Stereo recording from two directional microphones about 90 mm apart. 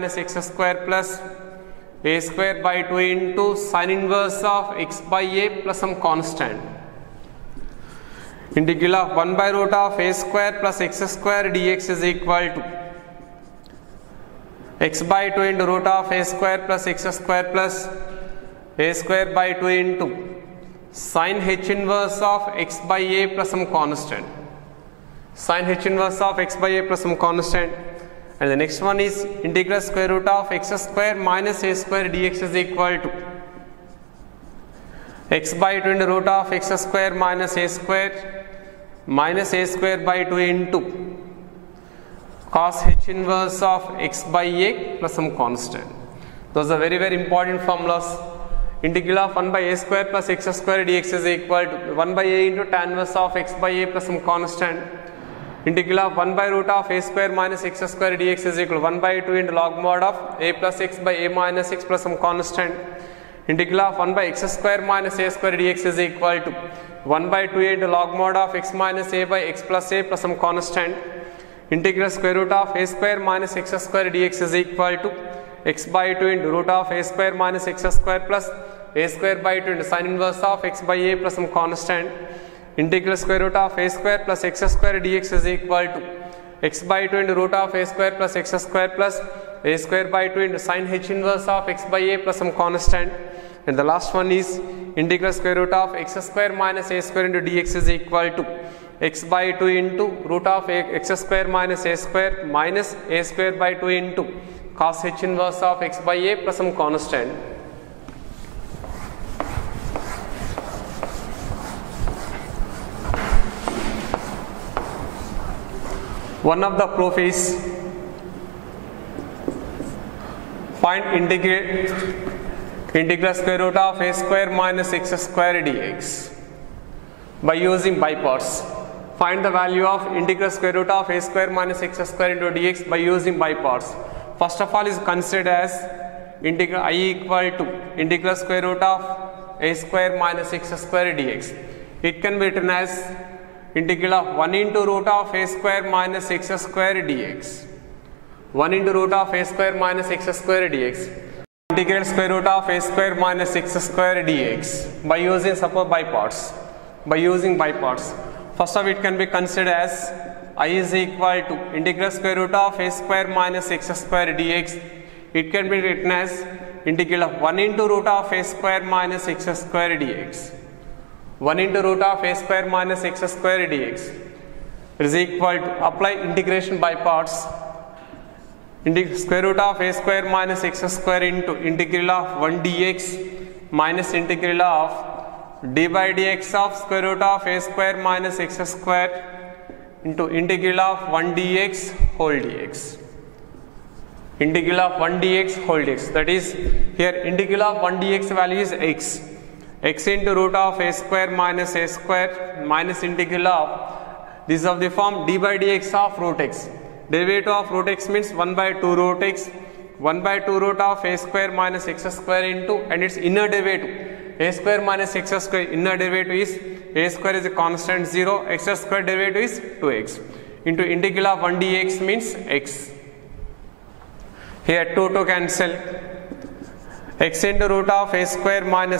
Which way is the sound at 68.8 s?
10° right (ahead or behind).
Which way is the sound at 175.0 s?
15° right (ahead or behind).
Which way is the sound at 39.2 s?
15° right (ahead or behind).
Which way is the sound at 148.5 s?
15° right (ahead or behind).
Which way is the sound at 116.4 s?
15° right (ahead or behind).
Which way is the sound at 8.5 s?
15° right (ahead or behind).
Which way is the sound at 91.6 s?
10° right (ahead or behind).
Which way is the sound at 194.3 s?
15° right (ahead or behind).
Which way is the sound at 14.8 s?
10° right (ahead or behind).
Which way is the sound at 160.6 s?
15° right (ahead or behind).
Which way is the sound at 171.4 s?
15° right (ahead or behind).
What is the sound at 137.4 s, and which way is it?
A man's voice, 15° right (ahead or behind).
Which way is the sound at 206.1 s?
15° right (ahead or behind).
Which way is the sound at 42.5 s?
10° right (ahead or behind).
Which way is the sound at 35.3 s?
10° right (ahead or behind).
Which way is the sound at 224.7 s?
10° right (ahead or behind).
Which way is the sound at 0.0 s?
15° right (ahead or behind).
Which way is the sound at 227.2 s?
10° right (ahead or behind).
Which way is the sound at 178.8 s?
10° right (ahead or behind).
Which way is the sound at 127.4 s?
10° right (ahead or behind).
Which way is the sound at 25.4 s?
15° right (ahead or behind).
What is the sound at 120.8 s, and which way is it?
A man's voice, 15° right (ahead or behind).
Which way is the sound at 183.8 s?
10° right (ahead or behind).